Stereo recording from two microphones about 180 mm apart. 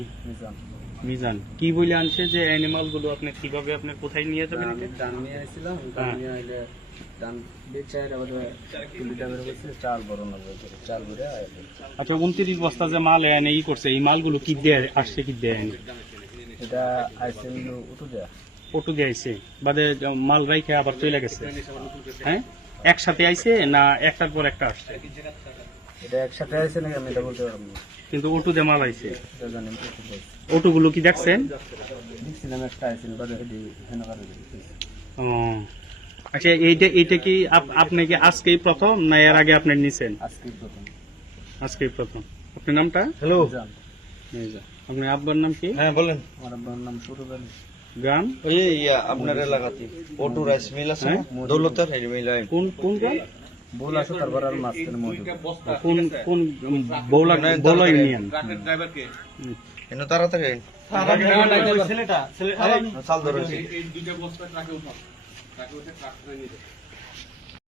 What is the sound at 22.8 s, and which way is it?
A man's voice, 65° right (ahead or behind).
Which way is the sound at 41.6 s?
60° right (ahead or behind).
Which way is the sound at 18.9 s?
60° right (ahead or behind).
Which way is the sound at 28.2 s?
55° right (ahead or behind).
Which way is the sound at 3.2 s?
35° right (ahead or behind).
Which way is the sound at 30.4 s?
50° right (ahead or behind).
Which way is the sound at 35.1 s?
60° right (ahead or behind).